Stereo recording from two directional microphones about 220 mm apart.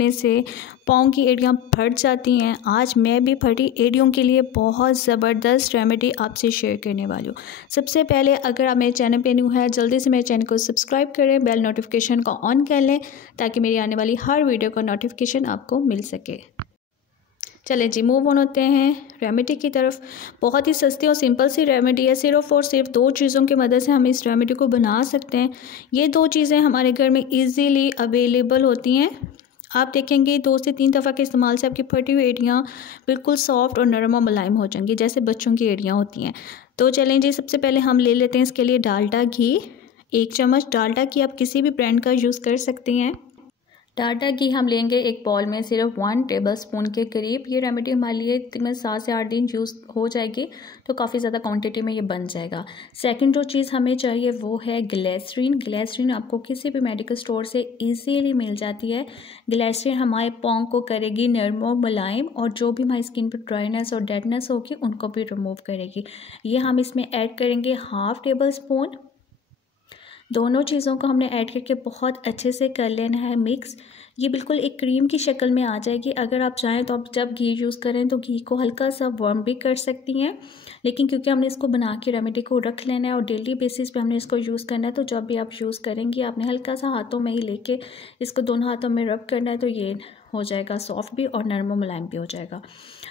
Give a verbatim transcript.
से पाँव की एड़ियाँ फट जाती हैं। आज मैं भी फटी एड़ियों के लिए बहुत ज़बरदस्त रेमेडी आपसे शेयर करने वाली हूँ। सबसे पहले अगर आप मेरे चैनल पे न्यू है जल्दी से मेरे चैनल को सब्सक्राइब करें, बेल नोटिफिकेशन को ऑन कर लें ताकि मेरी आने वाली हर वीडियो का नोटिफिकेशन आपको मिल सके। चलें जी, मूव ऑन होते हैं रेमेडी की तरफ। बहुत ही सस्ती और सिंपल सी रेमेडी है। सिर्फ और सिर्फ दो चीज़ों की मदद से हम इस रेमेडी को बना सकते हैं। ये दो चीज़ें हमारे घर में इजीली अवेलेबल होती हैं। आप देखेंगे दो से तीन दफ़ा के इस्तेमाल से आपकी फटी हुई एड़ियाँ बिल्कुल सॉफ्ट और नरम और मुलायम हो जाएंगी, जैसे बच्चों की एड़ियाँ होती हैं। तो चलें जी, सबसे पहले हम ले लेते हैं इसके लिए डालडा घी। एक चम्मच डालडा घी आप किसी भी ब्रांड का यूज़ कर सकती हैं। डालडा घी हम लेंगे एक बॉल में सिर्फ वन टेबल स्पून के करीब। ये रेमेडी हमारे लिए तकरीबन सात से आठ दिन यूज़ हो जाएगी, तो काफ़ी ज़्यादा क्वांटिटी में ये बन जाएगा। सेकंड जो चीज़ हमें चाहिए वो है ग्लिसरीन। ग्लिसरीन आपको किसी भी मेडिकल स्टोर से इजीली मिल जाती है। ग्लिसरीन हमारे पाँव को करेगी नरम और मुलायम, और जो भी हमारी स्किन पर ड्राइनेस और डेडनेस होगी उनको भी रिमूव करेगी। ये हम इसमें ऐड करेंगे हाफ टेबल स्पून। दोनों चीज़ों को हमने ऐड करके बहुत अच्छे से कर लेना है मिक्स। ये बिल्कुल एक क्रीम की शक्ल में आ जाएगी। अगर आप चाहें तो आप जब घी यूज़ करें तो घी को हल्का सा वार्म भी कर सकती हैं, लेकिन क्योंकि हमने इसको बना के रेमेडी को रख लेना है और डेली बेसिस पे हमने इसको यूज़ करना है, तो जब भी आप यूज़ करेंगी आपने हल्का सा हाथों में ही लेके इसको दोनों हाथों में रब करना है, तो ये हो जाएगा सॉफ्ट भी और नरम मुलायम भी हो जाएगा।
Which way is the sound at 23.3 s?
40° left (ahead or behind).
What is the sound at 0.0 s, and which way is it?
A woman's voice, 50° left (ahead or behind).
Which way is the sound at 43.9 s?
20° left (ahead or behind).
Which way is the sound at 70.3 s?
25° left (ahead or behind).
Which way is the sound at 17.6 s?
35° left (ahead or behind).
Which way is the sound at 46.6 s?
15° left (ahead or behind).